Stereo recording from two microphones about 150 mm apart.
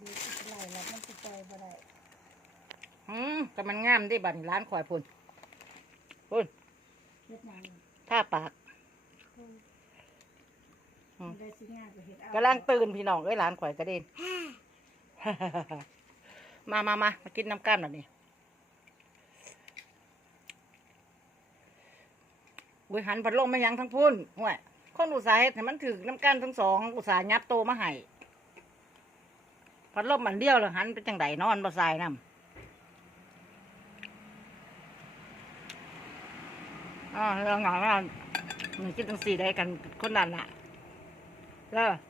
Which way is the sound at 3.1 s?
25° right (ahead or behind).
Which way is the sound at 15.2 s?
Centre (ahead or behind).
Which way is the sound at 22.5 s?
10° right (ahead or behind).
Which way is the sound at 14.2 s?
15° right (ahead or behind).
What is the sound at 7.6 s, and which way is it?
Speech, 10° right (ahead or behind).